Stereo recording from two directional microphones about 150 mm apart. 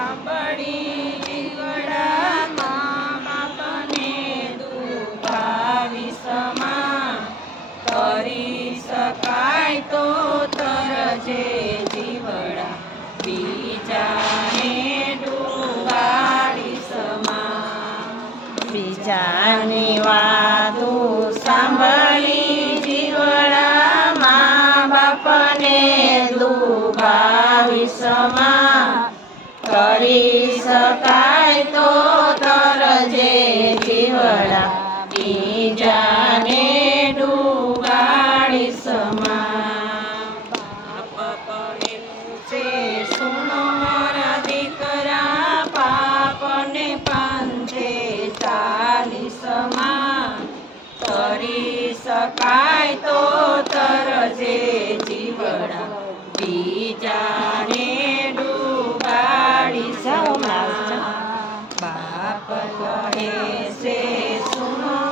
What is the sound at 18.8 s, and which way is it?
Music, 15° left (ahead or behind).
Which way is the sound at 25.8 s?
15° left (ahead or behind).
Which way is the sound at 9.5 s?
Centre (ahead or behind).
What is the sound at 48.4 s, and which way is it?
Female singing, centre (ahead or behind).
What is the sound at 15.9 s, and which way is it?
Mantra, 5° right (ahead or behind).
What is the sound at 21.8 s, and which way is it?
Mantra, 15° left (ahead or behind).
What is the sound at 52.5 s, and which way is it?
Child singing, 5° left (ahead or behind).